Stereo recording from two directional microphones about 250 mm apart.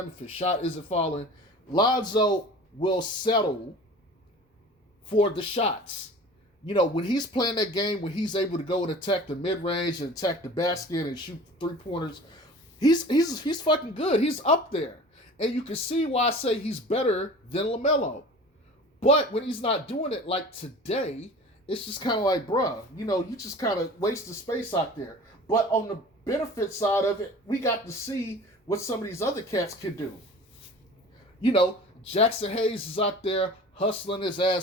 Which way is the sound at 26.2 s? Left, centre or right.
Centre.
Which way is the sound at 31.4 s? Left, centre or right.
Centre.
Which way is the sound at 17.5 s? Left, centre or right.
Left.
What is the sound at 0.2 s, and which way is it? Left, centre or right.
Speech, left.